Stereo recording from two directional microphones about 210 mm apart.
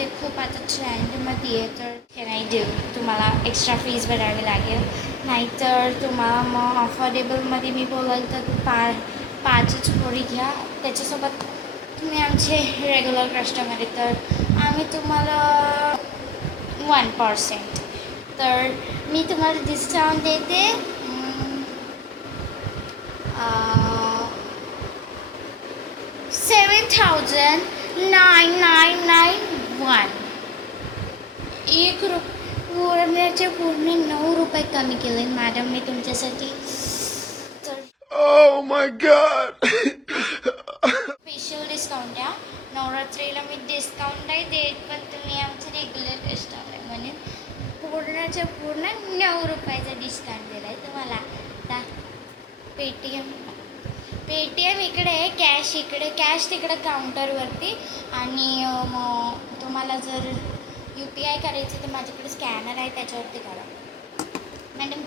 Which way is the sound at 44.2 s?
15° right (ahead or behind).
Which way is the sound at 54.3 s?
15° right (ahead or behind).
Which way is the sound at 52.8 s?
20° right (ahead or behind).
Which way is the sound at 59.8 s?
20° right (ahead or behind).